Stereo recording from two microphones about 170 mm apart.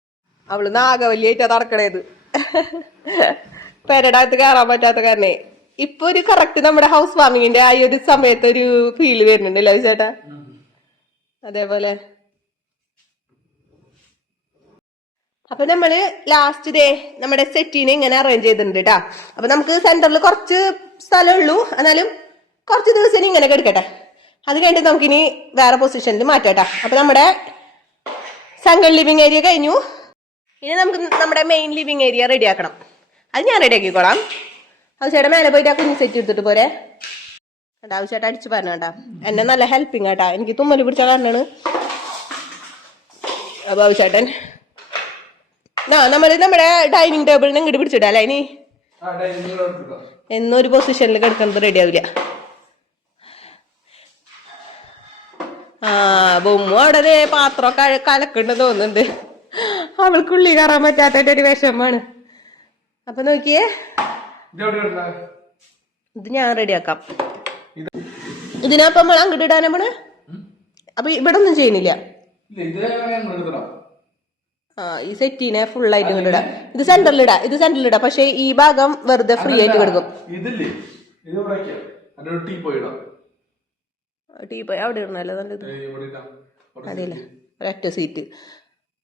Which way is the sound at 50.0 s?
35° left (ahead or behind).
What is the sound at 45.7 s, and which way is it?
A woman's voice, 30° left (ahead or behind).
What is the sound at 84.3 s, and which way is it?
A man's voice, 20° left (ahead or behind).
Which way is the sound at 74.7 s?
25° left (ahead or behind).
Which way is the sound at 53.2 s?
35° left (ahead or behind).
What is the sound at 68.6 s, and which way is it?
A woman's voice, 25° left (ahead or behind).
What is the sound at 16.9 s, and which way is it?
A woman's voice, centre (ahead or behind).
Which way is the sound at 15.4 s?
25° left (ahead or behind).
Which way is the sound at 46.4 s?
Centre (ahead or behind).